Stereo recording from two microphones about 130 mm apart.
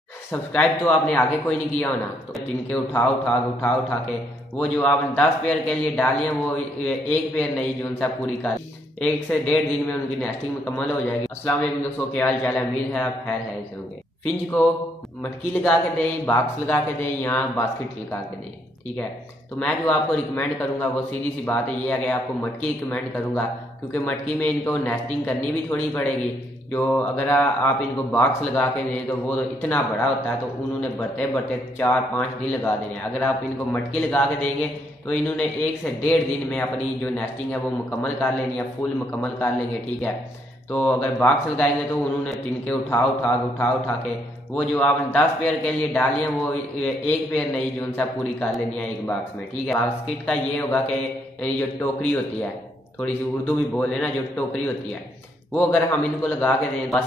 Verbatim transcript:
Subscribe तो आपने आगे कोई नहीं किया होना, तो जिनके उठा उठा के उठा उठा के वो जो आपने दस पेयर के लिए डाली है वो एक पेयर नहीं जो उनसे पूरी कर, एक से डेढ़ दिन में उनकी नेस्टिंग मुकम्मल हो जाएगी। अस्सलाम वालेकुम दोस्तों, क्या हाल चाल है? उम्मीद है आप खैर है होंगे। फिंच को मटकी लगा के दें, बॉक्स लगा के दें या बास्केट लगा के दें, ठीक है। तो मैं जो आपको रिकमेंड करूंगा वो सीधी सी बात है ये है कि आपको मटकी रिकमेंड करूंगा, क्योंकि मटकी में इनको नेस्टिंग करनी भी थोड़ी पड़ेगी। जो अगर आप इनको बॉक्स लगा के दें तो वो तो इतना बड़ा होता है, तो उन्होंने बढ़ते बढ़ते चार पाँच दिन लगा देने। अगर आप इनको मटकी लगा के देंगे तो इन्होंने एक से डेढ़ दिन में अपनी जो नेस्टिंग है वो मुकम्मल कर लेनी है, फुल मुकम्मल कर लेंगे, ठीक है। तो अगर बॉक्स लगाएंगे तो उन्होंने जिनके उठा उठा के उठा उठा के वो जो आपने दस पेयर के लिए डाली है वो एक पेयर नहीं जो उनसे पूरी कर लेनी है एक बॉक्स में, ठीक है। बास्केट का ये होगा कि जो टोकरी होती है, थोड़ी सी उर्दू भी बोल लेना, जो टोकरी होती है वो अगर हम इनको लगा के दें बस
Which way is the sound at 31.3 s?
15° left (ahead or behind).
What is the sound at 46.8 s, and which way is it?
A man's voice, 10° left (ahead or behind).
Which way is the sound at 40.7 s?
15° left (ahead or behind).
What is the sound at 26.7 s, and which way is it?
Speech, 15° left (ahead or behind).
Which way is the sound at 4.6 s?
10° left (ahead or behind).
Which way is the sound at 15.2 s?
15° left (ahead or behind).